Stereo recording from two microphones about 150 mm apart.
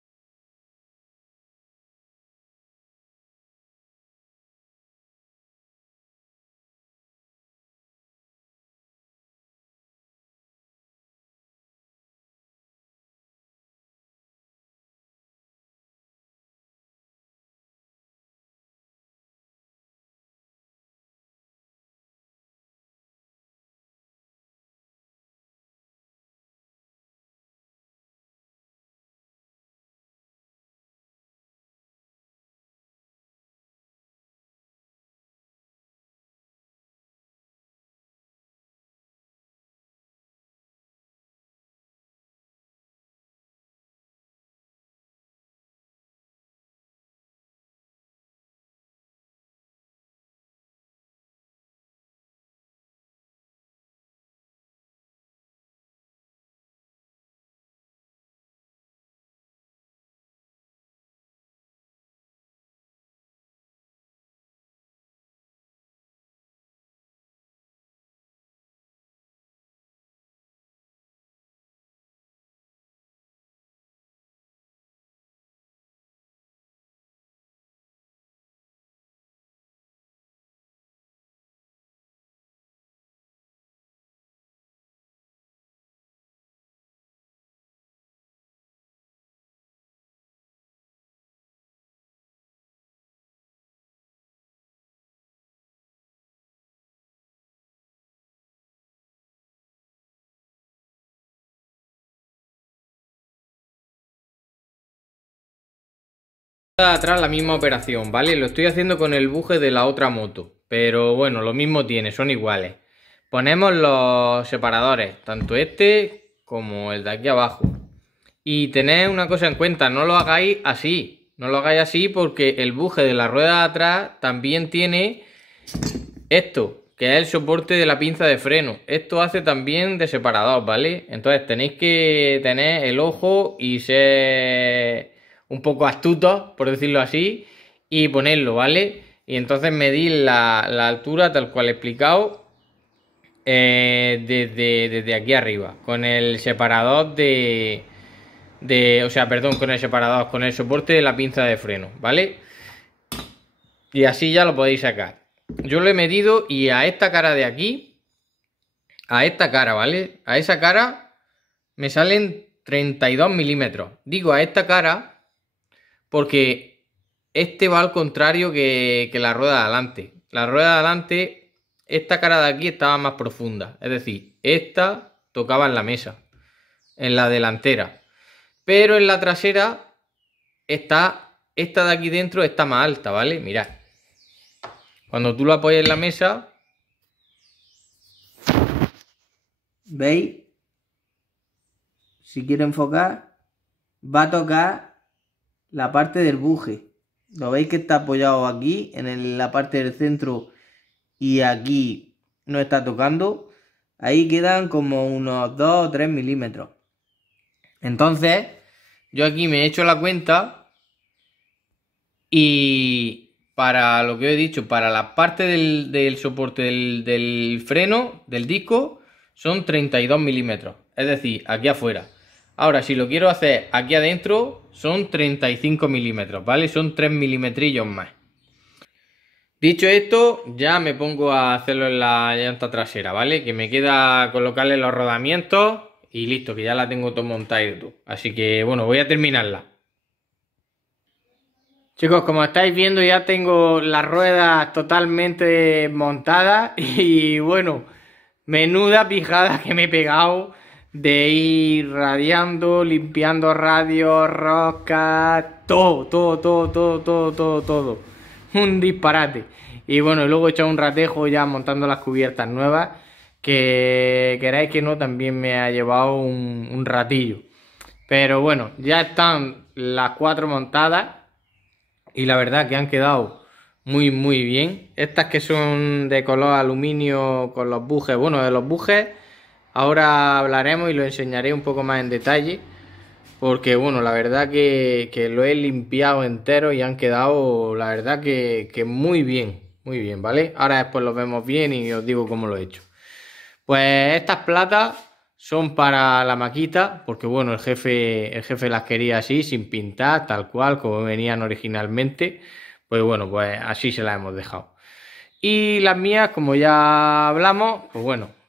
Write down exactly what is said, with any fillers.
De atrás la misma operación, ¿vale? Lo estoy haciendo con el buje de la otra moto, pero bueno, lo mismo tiene, son iguales. Ponemos los separadores, tanto este como el de aquí abajo. Y tened una cosa en cuenta, no lo hagáis así, no lo hagáis así porque el buje de la rueda de atrás también tiene esto, que es el soporte de la pinza de freno. Esto hace también de separador, ¿vale? Entonces tenéis que tener el ojo y ser un poco astutos, por decirlo así, y ponerlo, ¿vale? Y entonces medir la, la altura tal cual he explicado eh, desde, desde aquí arriba, con el separador de, de... O sea, perdón, con el separador, con el soporte de la pinza de freno, ¿vale? Y así ya lo podéis sacar. Yo lo he medido y a esta cara de aquí a esta cara, ¿vale? A esa cara me salen treinta y dos milímetros. Digo a esta cara porque este va al contrario que, que la rueda de adelante. La rueda de adelante, esta cara de aquí estaba más profunda. Es decir, esta tocaba en la mesa, en la delantera. Pero en la trasera, está, esta de aquí dentro está más alta, ¿vale? Mirad. Cuando tú lo apoyas en la mesa, ¿veis? Si quiero enfocar, va a tocar la parte del buje. ¿Lo veis que está apoyado aquí, en el, la parte del centro, y aquí no está tocando? Ahí quedan como unos dos o tres milímetros. Entonces, yo aquí me he hecho la cuenta y para lo que he dicho, para la parte del, del soporte del, del freno, del disco, son treinta y dos milímetros. Es decir, aquí afuera. Ahora, si lo quiero hacer aquí adentro, son treinta y cinco milímetros, ¿vale? Son tres milimetrillos más. Dicho esto, ya me pongo a hacerlo en la llanta trasera, ¿vale? Que me queda colocarle los rodamientos y listo, que ya la tengo todo montada y todo. Así que, bueno, voy a terminarla. Chicos, como estáis viendo, ya tengo las ruedas totalmente montadas y, bueno, menuda pijada que me he pegado de ir radiando, limpiando radios, roscas, todo, todo, todo, todo, todo, todo, todo. Un disparate. Y bueno, luego he echado un ratejo ya montando las cubiertas nuevas, que queráis que no, también me ha llevado un, un ratillo. Pero bueno, ya están las cuatro montadas y la verdad que han quedado muy muy bien. Estas que son de color aluminio con los bujes, bueno, de los bujes ahora hablaremos y lo enseñaré un poco más en detalle, porque bueno, la verdad que, que lo he limpiado entero y han quedado, la verdad que, que muy bien, muy bien, ¿vale? Ahora después los vemos bien y os digo cómo lo he hecho. Pues estas platas son para la maquita, porque bueno, el jefe, el jefe las quería así, sin pintar, tal cual, como venían originalmente. Pues bueno, pues así se las hemos dejado. Y las mías, como ya hablamos, pues bueno,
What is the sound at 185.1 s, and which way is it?
Speech, centre (ahead or behind).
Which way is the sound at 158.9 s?
Centre (ahead or behind).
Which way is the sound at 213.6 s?
Centre (ahead or behind).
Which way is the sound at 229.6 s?
5° right (ahead or behind).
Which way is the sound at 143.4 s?
5° left (ahead or behind).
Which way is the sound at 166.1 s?
Centre (ahead or behind).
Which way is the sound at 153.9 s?
5° left (ahead or behind).